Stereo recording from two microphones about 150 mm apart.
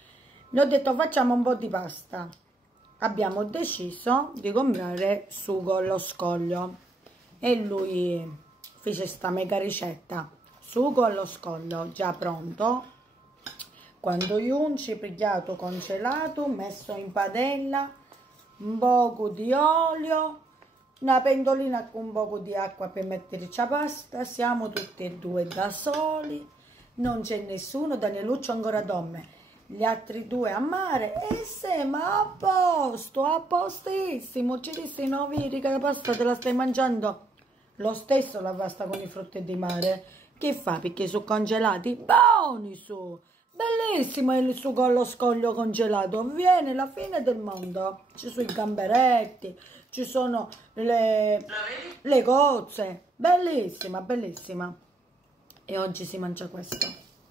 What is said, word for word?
Ne ho detto facciamo un po' di pasta. Abbiamo deciso di comprare sugo allo scoglio e lui fece sta mega ricetta, sugo allo scoglio già pronto, quando giunge pigliato congelato, messo in padella, un poco di olio, una pentolina con un poco di acqua per metterci la pasta. Siamo tutti e due da soli, non c'è nessuno, Danieluccio ancora dorme, gli altri due a mare e siamo a posto, a postissimo. Ci dissi no, vedi che la pasta te la stai mangiando lo stesso, la pasta con i frutti di mare. Che fa? Perché sono congelati? Buoni su, bellissimo il sugo allo scoglio congelato, viene la fine del mondo. Ci sono i gamberetti, ci sono le, le cozze, bellissima, bellissima. E oggi si mangia questo.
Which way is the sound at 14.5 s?
15° left (ahead or behind).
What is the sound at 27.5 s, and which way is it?
A woman's voice, 20° left (ahead or behind).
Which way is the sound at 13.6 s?
10° left (ahead or behind).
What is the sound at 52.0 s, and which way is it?
A woman's voice, 15° left (ahead or behind).